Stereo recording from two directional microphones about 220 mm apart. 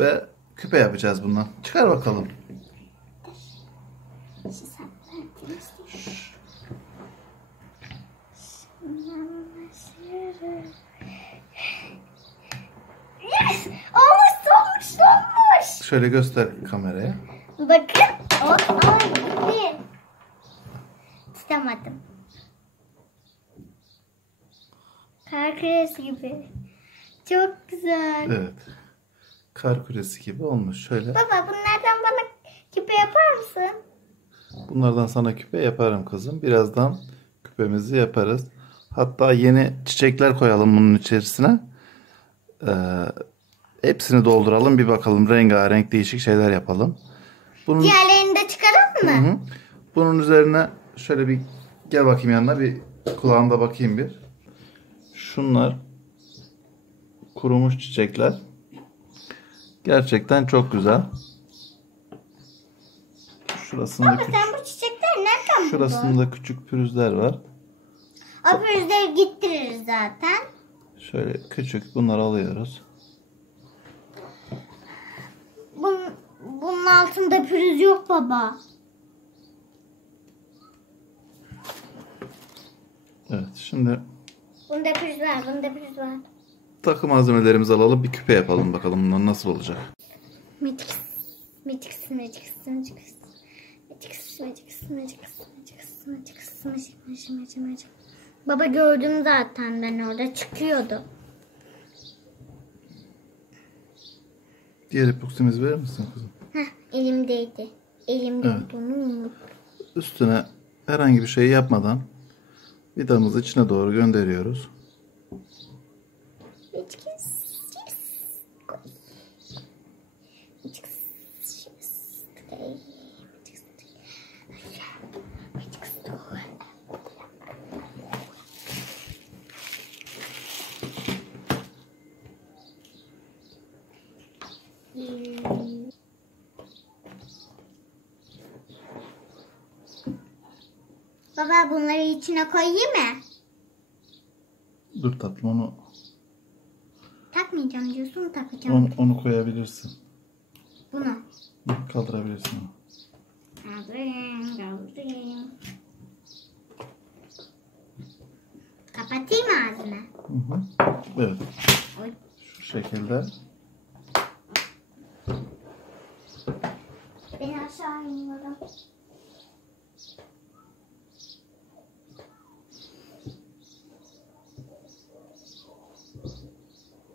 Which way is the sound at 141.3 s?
45° right (ahead or behind).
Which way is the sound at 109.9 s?
45° left (ahead or behind).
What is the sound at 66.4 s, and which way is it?
Speech, 35° left (ahead or behind).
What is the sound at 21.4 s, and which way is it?
A woman's voice, 40° left (ahead or behind).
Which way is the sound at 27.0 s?
40° left (ahead or behind).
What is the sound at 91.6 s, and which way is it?
A woman's voice, 40° right (ahead or behind).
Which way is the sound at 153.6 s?
45° right (ahead or behind).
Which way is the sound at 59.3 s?
45° left (ahead or behind).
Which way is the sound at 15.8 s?
50° right (ahead or behind).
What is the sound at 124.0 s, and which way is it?
Dog, 45° right (ahead or behind).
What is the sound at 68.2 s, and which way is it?
A child's voice, 35° right (ahead or behind).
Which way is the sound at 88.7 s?
45° left (ahead or behind).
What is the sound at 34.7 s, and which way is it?
Speech, 25° right (ahead or behind).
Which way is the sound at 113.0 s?
45° left (ahead or behind).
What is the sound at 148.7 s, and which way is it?
Speech, 25° left (ahead or behind).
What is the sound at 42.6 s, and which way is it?
Speech, 45° right (ahead or behind).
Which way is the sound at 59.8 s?
45° left (ahead or behind).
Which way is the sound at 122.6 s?
45° right (ahead or behind).